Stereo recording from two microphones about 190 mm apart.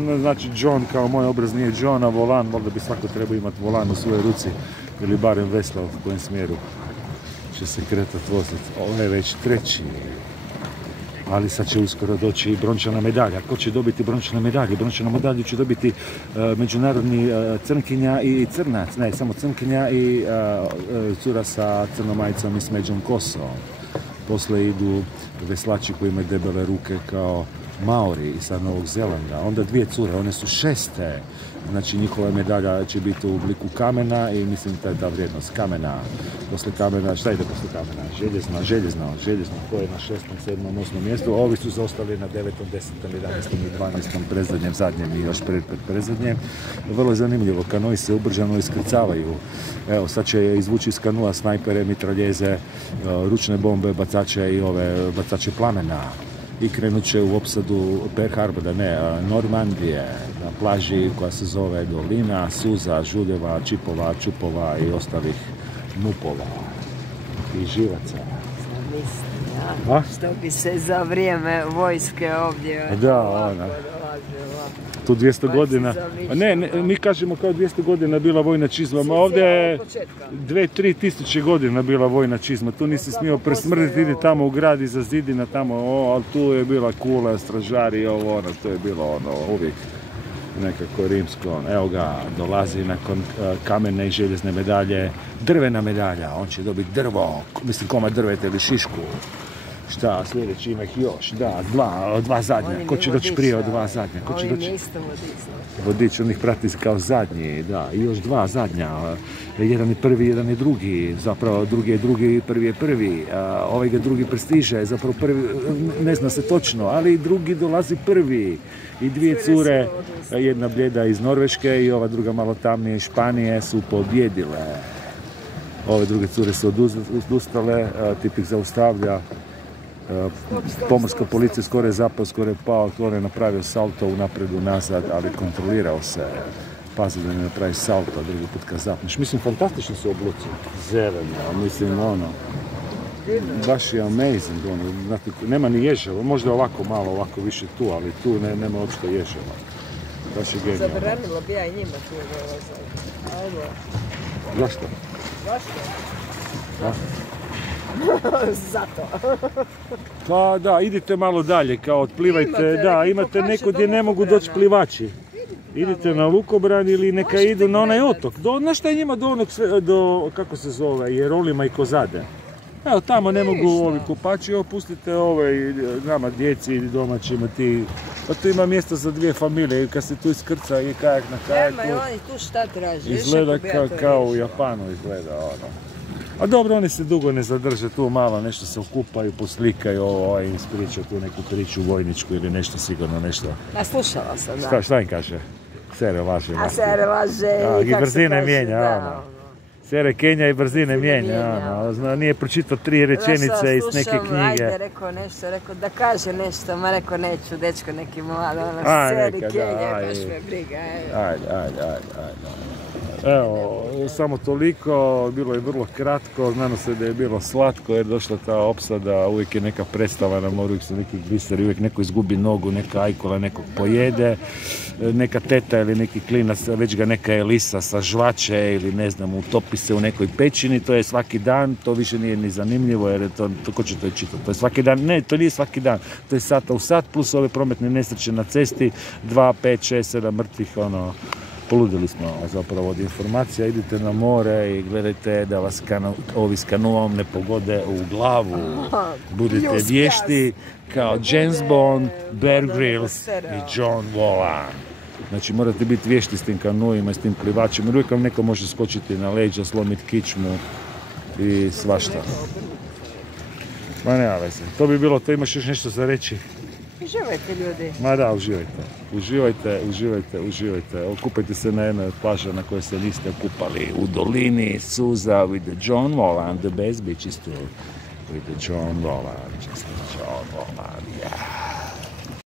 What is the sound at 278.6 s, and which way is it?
Speech, centre (ahead or behind).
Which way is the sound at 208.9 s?
15° left (ahead or behind).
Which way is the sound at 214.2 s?
15° left (ahead or behind).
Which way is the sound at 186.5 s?
35° left (ahead or behind).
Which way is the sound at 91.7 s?
Centre (ahead or behind).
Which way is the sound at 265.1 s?
5° right (ahead or behind).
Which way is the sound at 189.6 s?
25° left (ahead or behind).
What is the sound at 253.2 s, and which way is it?
Speech, 10° left (ahead or behind).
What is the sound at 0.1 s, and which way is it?
Speech, 10° right (ahead or behind).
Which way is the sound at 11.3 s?
20° right (ahead or behind).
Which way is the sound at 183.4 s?
30° left (ahead or behind).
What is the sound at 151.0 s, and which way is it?
Speech, 20° left (ahead or behind).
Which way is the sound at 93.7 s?
5° right (ahead or behind).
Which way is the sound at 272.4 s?
25° right (ahead or behind).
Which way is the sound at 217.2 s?
15° right (ahead or behind).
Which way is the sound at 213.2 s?
35° left (ahead or behind).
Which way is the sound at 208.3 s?
Centre (ahead or behind).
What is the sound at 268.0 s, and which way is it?
Speech, centre (ahead or behind).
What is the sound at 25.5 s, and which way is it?
Speech, 25° right (ahead or behind).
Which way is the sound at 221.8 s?
5° left (ahead or behind).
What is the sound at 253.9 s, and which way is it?
Speech, 20° right (ahead or behind).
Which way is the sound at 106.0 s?
15° right (ahead or behind).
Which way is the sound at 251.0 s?
Centre (ahead or behind).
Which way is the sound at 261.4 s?
20° right (ahead or behind).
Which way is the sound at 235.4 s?
Centre (ahead or behind).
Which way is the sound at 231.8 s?
20° right (ahead or behind).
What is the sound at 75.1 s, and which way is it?
Speech, 15° right (ahead or behind).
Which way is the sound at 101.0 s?
10° left (ahead or behind).